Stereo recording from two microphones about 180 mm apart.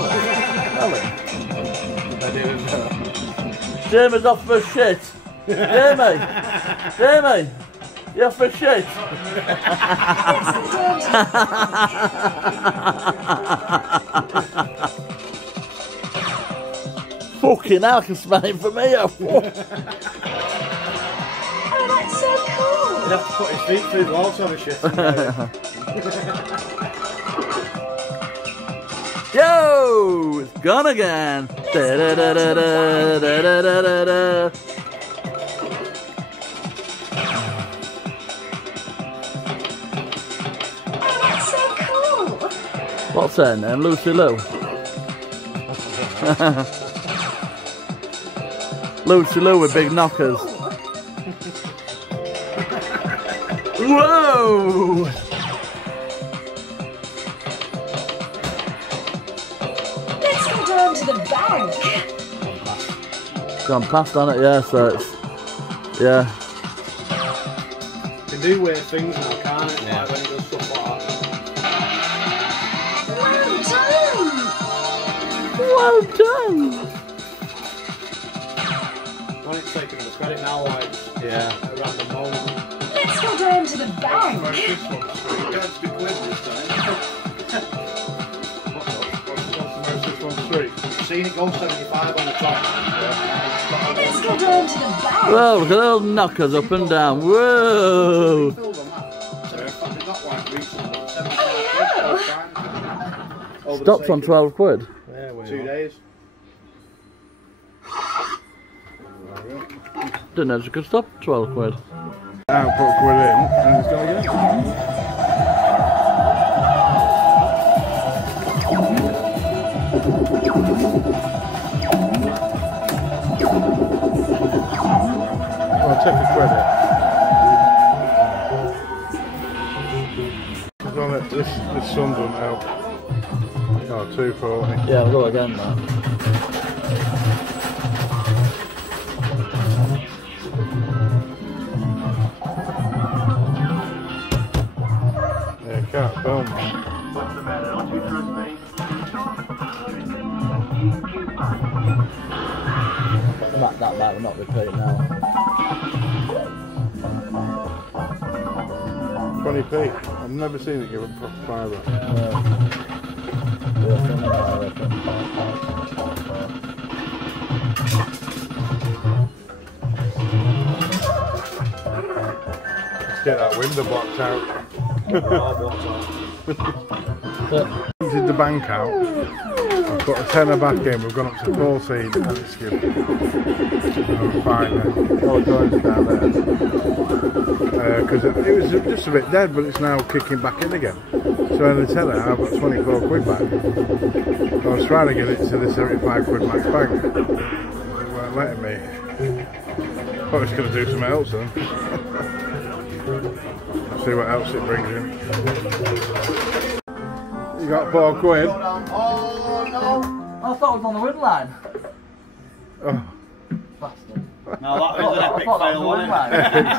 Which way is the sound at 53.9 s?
5° right (ahead or behind).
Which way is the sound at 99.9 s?
25° right (ahead or behind).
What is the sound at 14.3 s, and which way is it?
Snicker, 10° right (ahead or behind).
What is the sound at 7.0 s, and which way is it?
Speech, 10° left (ahead or behind).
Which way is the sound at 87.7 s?
25° right (ahead or behind).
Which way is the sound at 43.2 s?
20° right (ahead or behind).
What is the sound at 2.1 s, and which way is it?
Music, 60° right (ahead or behind).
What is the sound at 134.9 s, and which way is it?
Speech, 45° left (ahead or behind).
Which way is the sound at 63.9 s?
20° right (ahead or behind).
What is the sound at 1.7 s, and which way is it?
Music, 35° right (ahead or behind).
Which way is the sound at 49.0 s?
10° right (ahead or behind).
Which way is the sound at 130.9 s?
10° left (ahead or behind).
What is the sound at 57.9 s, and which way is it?
Music, 30° right (ahead or behind).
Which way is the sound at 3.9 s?
Centre (ahead or behind).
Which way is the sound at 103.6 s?
20° right (ahead or behind).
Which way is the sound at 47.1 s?
30° right (ahead or behind).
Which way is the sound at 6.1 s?
65° right (ahead or behind).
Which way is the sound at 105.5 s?
60° right (ahead or behind).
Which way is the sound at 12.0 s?
20° left (ahead or behind).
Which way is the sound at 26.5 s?
5° left (ahead or behind).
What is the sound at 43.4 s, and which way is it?
Speech, 25° right (ahead or behind).